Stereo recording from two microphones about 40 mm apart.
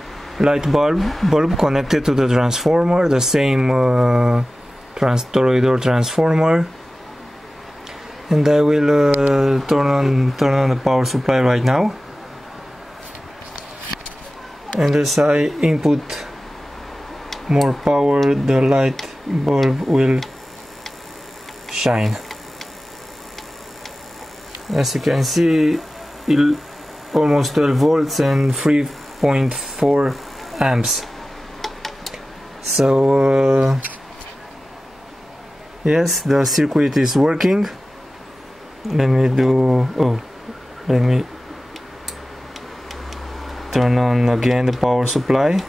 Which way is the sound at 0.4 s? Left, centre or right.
Centre.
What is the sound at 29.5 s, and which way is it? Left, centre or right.
Speech, centre.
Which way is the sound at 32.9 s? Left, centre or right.
Right.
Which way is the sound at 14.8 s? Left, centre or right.
Centre.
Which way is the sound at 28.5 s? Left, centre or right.
Right.